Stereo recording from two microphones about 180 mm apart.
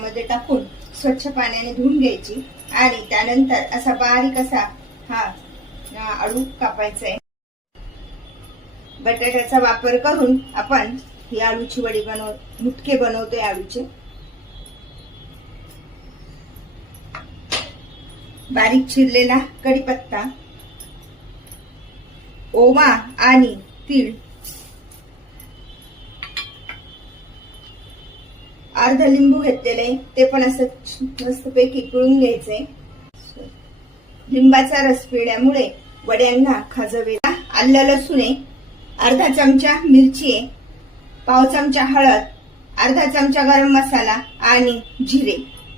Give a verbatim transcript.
मध्ये टाकून स्वच्छ पाण्याने धुवून घ्यायची आणि त्यानंतर असा बारीक असा हा आळू कापायचा आहे. बटाट्याचा वापर करून आपण ही आळूची वडी बनव मुटके बनवतोय आळूचे. बारीक चिरलेला कढीपत्ता, ओवा आणि तीळ, अर्धा लिंबू घेतलेले ते पण असं मस्तपैकी पिळून घ्यायचे. लिंबाचा रस पिळल्यामुळे वड्यांना खाजवेला. आलं लसूण आहे, अर्धा चमचा मिरची आहे, पाव चमचा हळद, अर्धा चमचा गरम मसाला आणि जिरे.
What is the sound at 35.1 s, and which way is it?
A woman's voice, 40° right (ahead or behind).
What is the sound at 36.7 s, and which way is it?
A woman's voice, 45° right (ahead or behind).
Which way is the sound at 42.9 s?
40° right (ahead or behind).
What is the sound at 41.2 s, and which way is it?
A woman's voice, 40° right (ahead or behind).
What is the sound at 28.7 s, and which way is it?
A woman's voice, 55° right (ahead or behind).